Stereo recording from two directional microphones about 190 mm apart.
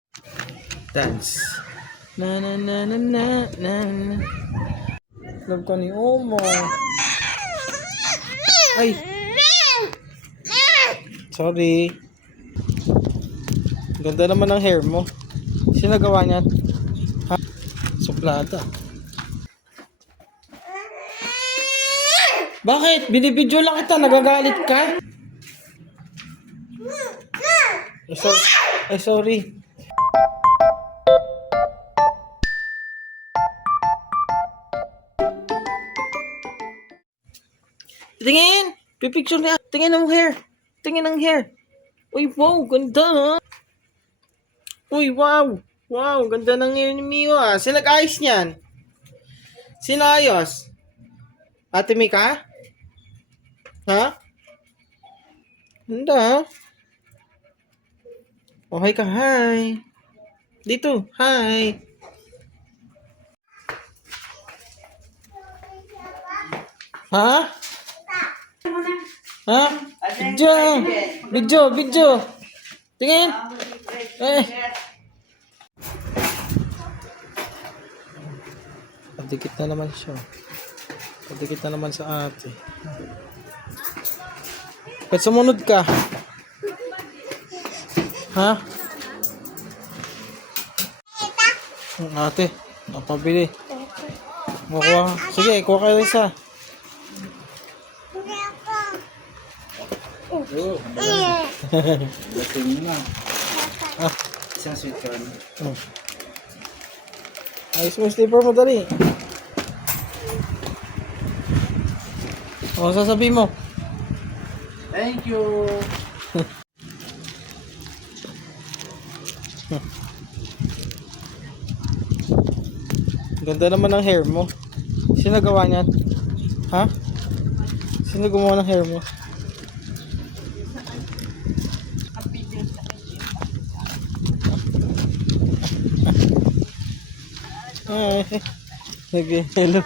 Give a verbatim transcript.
Dance. Na na na na na na. Love ka ni Oma. Ay. Sorry. Ganda naman ng hair mo. Sino nagawa niyan? Ha? Suplada. Bakit? Binibidyo lang kita. Nagagalit ka? Ay, sorry. Ay, sorry. Tingin! Pipicture niya. Tingin ang hair. Tingin ang hair. Uy, wow. Ganda, ha? Uy, wow. Wow. Ganda ng hair ni Mio, ha? Sino nag-ayos niyan? Sino ayos? Ate Mika? Ha? Ganda, ha? Oh, hi ka. Hi. Dito. Hi. Ha? Ha? Video. Video. Video. Tingin. Eh. Padikit na naman siya. Padikit na naman sa ate. Ba't sumunod ka? Ha? Ate, napabili. Kuha. Sige, kuha kayo isa. Oh, dating mo na. Ah, isang sweet corn. Oh. Ayos mo slipper mo dali. O, sasabihin mo. Thank you. Ganda naman ng hair mo. Sino nagawa niyan? Ha? Sino gumawa ng hair mo? Ay, okay. Hello.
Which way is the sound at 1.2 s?
90° left.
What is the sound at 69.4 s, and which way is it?
Speech, 25° left (ahead or behind).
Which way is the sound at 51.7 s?
25° left (ahead or behind).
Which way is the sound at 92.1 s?
30° left (ahead or behind).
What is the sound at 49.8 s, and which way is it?
Speech, 35° left (ahead or behind).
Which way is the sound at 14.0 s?
35° left (ahead or behind).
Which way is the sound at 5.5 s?
55° left (ahead or behind).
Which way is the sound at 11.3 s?
40° left (ahead or behind).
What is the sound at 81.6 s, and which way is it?
Speech, 25° left (ahead or behind).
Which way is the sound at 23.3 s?
35° left (ahead or behind).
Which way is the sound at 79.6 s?
30° left (ahead or behind).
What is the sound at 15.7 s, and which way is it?
Speech, 35° left (ahead or behind).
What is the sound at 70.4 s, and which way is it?
Speech, 25° left (ahead or behind).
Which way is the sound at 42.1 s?
25° left (ahead or behind).